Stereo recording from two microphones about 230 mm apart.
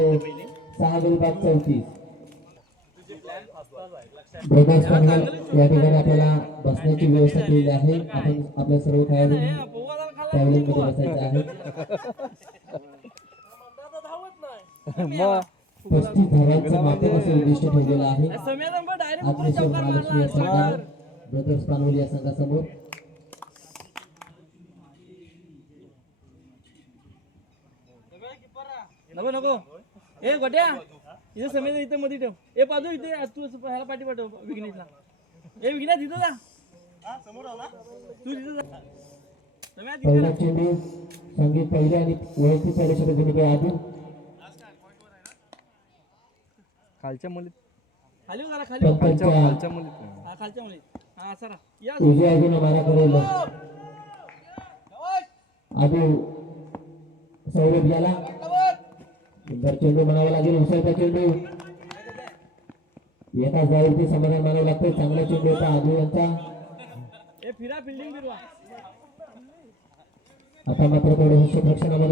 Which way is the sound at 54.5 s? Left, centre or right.
Centre.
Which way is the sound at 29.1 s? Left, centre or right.
Right.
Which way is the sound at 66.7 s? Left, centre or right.
Right.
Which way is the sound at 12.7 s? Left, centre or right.
Left.